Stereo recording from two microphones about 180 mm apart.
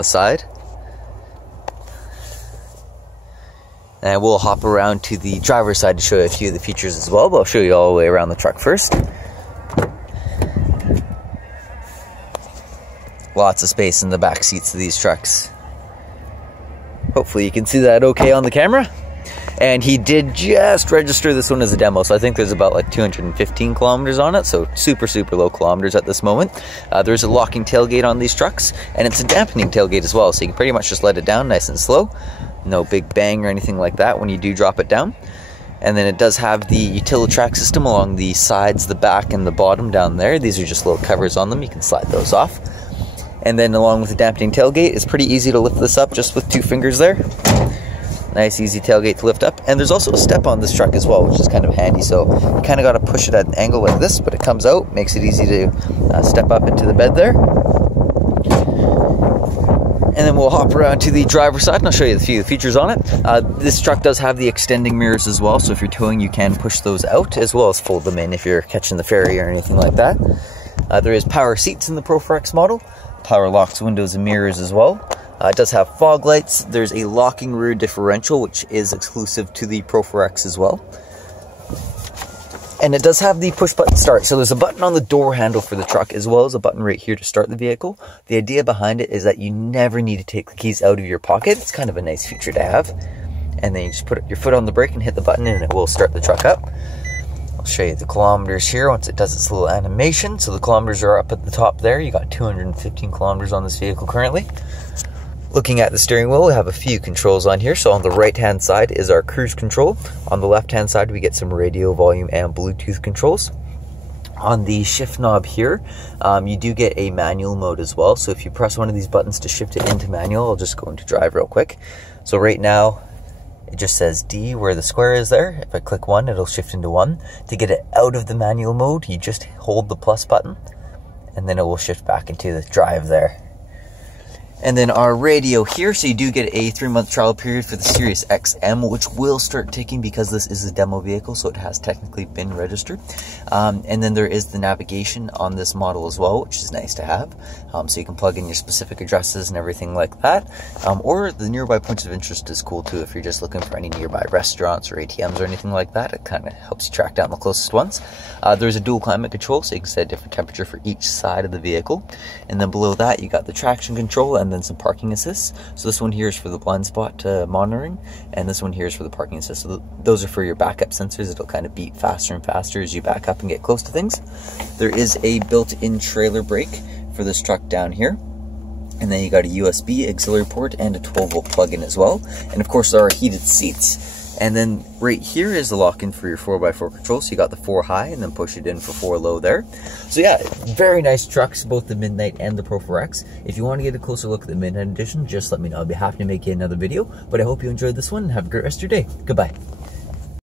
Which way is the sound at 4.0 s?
Centre (ahead or behind).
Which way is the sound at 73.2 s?
Centre (ahead or behind).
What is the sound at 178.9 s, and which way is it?
Speech, 25° right (ahead or behind).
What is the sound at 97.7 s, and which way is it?
Speech, 5° left (ahead or behind).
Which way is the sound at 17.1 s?
10° left (ahead or behind).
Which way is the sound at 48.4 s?
5° right (ahead or behind).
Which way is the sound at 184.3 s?
15° right (ahead or behind).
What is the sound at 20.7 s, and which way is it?
Speech, 10° right (ahead or behind).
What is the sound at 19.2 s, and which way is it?
Speech, 10° left (ahead or behind).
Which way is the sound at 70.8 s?
5° right (ahead or behind).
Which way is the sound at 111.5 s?
Centre (ahead or behind).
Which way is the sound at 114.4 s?
Centre (ahead or behind).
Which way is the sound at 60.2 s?
5° right (ahead or behind).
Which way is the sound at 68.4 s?
5° right (ahead or behind).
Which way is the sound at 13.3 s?
5° left (ahead or behind).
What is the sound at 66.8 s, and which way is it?
Speech, centre (ahead or behind).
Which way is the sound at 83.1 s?
10° right (ahead or behind).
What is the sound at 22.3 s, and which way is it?
Speech, 5° right (ahead or behind).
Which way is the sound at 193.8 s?
10° right (ahead or behind).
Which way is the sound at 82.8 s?
Centre (ahead or behind).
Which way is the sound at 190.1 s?
50° right (ahead or behind).